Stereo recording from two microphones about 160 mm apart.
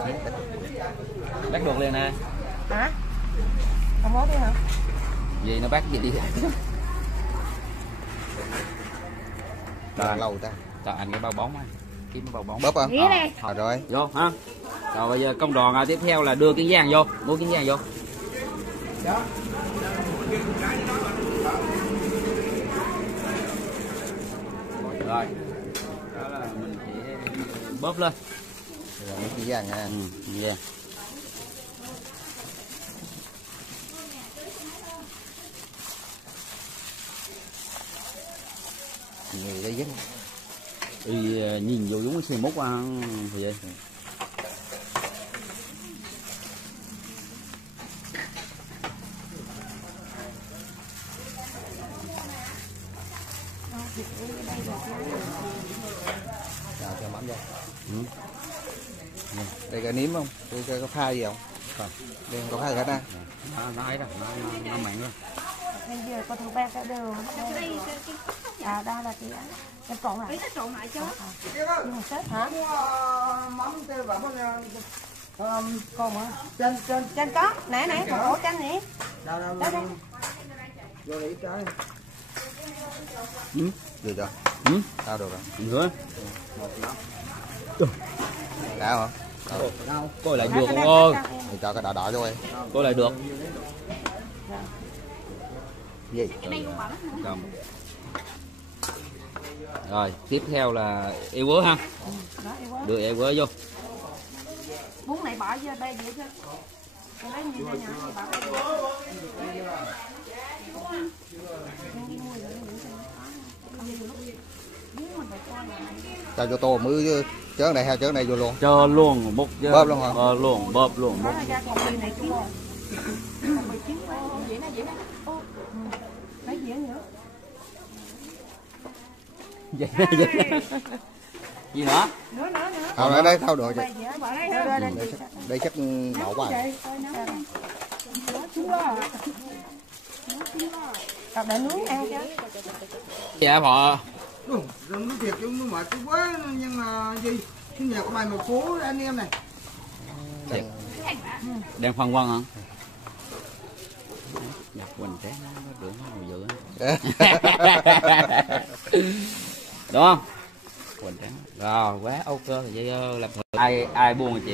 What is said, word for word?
Bác luộc liền nè. Hả? Không có đi hả? Gì nó bác gì đi. Rồi lâu ta. Cho anh cái bao bóng á. Kiếm cái bao bóng. Bóp không? Ờ, rồi. Vô ha. Rồi bây giờ công đoạn tiếp theo là đưa kiến giang vô, mua kiến giang vô. Rồi. Đó là mình sẽ bóp lên. Rồi kiến giang nha. Ừ, kiến giang. Người đây dính. Ừ, nhìn vô giống cái xe múc ăn thì vậy. Rồi cho mắm vô. Ừ. Đây có nếm không? Đây có pha gì không? Không. Đây có pha gì hết á? Nó nó ấy rồi, nó nó mặn rồi. Bây giờ có thứ ba cái đều. À đây là cái cái trộn lại. Cái trộn lại chứ. Nhưng mà xếp hả? Mắm tê và mắm con hả? Trên trên trên có. Nè nè, một ổ chanh nè. Đâu đâu. Đây đây. Vô lấy cái. Ừ, được rồi. Ừ, tao được rồi. Nữa. Đã hả? Đâu? Coi lại được không ơi? Thì cho cái đỏ đỏ cho em. Coi lại được. Gì? Rồi, tiếp theo là eo quớ ha. Đưa eo quớ vô. Bún này bỏ vô đây vậy chứ. Cái lấy nhiều nhỏ thì bỏ đây. Cho vô tô mới chớ này hay chớ này vô luôn. Cho luôn một bóp luôn hả? Ờ luôn, bóp luôn. Bóp. Lấy dĩa nữa. Vậy đó, vậy đó. Gì nữa? Nữa nữa nữa. Thao ở đây thao được chị. Đây, đây chắc đậu quá. Tập để nướng ăn chứ. Dạ họ. Rừng nó thiệt chứ nó mệt quá nhưng mà gì? Cái nhà của mày một phố anh em này. Đang, đang phân vân hả? Nhập quỳnh té nó được nó ngồi dự. Đúng không? Quỳnh té. Rồi quá ok vậy làm thử. Ai ai buông chị.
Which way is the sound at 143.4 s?
35° right (ahead or behind).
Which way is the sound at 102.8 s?
35° right (ahead or behind).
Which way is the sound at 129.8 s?
25° right (ahead or behind).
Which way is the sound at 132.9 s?
5° right (ahead or behind).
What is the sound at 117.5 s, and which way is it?
Speech, centre (ahead or behind).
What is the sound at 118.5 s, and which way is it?
Speech, 30° right (ahead or behind).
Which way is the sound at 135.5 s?
Centre (ahead or behind).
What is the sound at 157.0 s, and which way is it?
Speech, 35° right (ahead or behind).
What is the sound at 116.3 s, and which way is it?
Speech, centre (ahead or behind).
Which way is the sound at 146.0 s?
10° left (ahead or behind).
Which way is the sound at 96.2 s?
Centre (ahead or behind).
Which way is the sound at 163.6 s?
5° right (ahead or behind).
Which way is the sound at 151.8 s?
40° right (ahead or behind).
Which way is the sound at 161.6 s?
35° right (ahead or behind).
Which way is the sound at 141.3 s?
5° right (ahead or behind).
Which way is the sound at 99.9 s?
35° right (ahead or behind).